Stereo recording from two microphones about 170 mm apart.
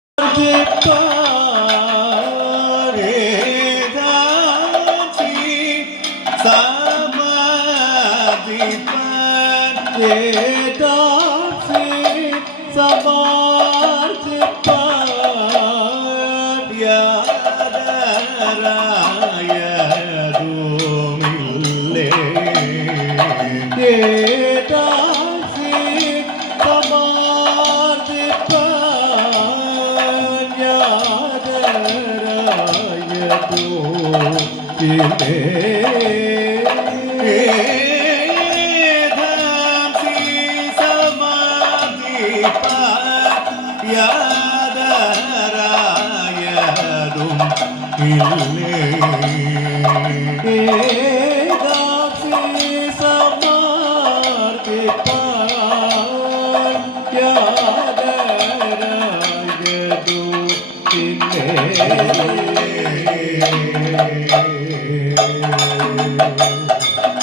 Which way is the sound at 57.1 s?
55° right (ahead or behind).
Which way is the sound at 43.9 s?
50° right (ahead or behind).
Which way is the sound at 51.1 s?
55° right (ahead or behind).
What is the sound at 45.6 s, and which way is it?
Carnatic music, 50° right (ahead or behind).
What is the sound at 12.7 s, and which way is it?
Music, 55° right (ahead or behind).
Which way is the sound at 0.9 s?
60° right (ahead or behind).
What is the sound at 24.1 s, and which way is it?
Music, 55° right (ahead or behind).